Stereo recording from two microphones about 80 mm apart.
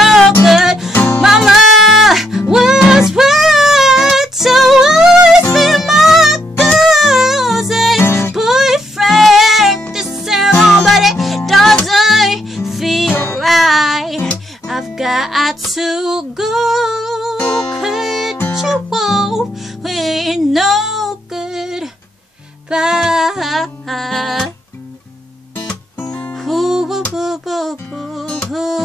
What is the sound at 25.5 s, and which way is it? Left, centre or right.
Music, left.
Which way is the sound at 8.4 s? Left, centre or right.
Centre.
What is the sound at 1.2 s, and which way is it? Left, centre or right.
Music, centre.